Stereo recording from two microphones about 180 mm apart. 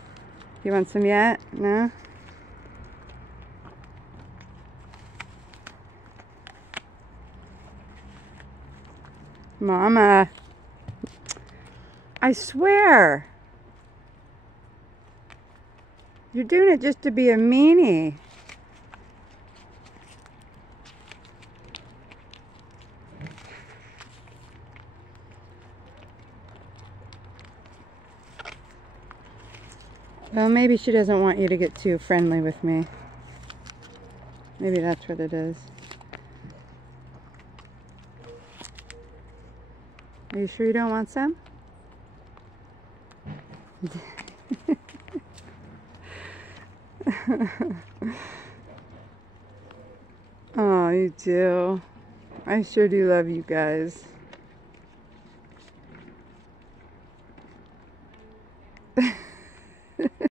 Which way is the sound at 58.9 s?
15° right (ahead or behind).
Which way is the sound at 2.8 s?
10° right (ahead or behind).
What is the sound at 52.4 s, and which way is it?
Speech, 20° right (ahead or behind).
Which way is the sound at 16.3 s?
20° right (ahead or behind).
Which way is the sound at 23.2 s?
5° left (ahead or behind).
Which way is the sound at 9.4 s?
15° right (ahead or behind).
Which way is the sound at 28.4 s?
Centre (ahead or behind).